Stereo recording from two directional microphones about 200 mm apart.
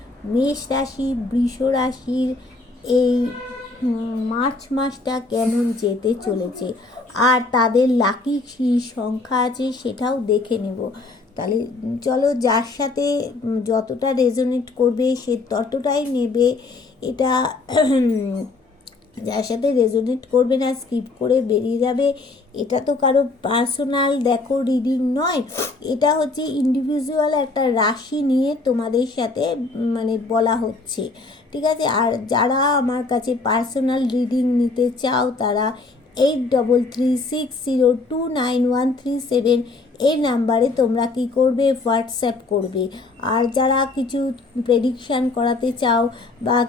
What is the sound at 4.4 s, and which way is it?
Speech, 20° left (ahead or behind).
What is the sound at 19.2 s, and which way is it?
Speech, 20° left (ahead or behind).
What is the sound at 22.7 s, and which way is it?
A woman's voice, 40° left (ahead or behind).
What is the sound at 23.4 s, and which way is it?
Speech, 25° left (ahead or behind).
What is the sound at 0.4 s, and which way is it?
A child's voice, 20° left (ahead or behind).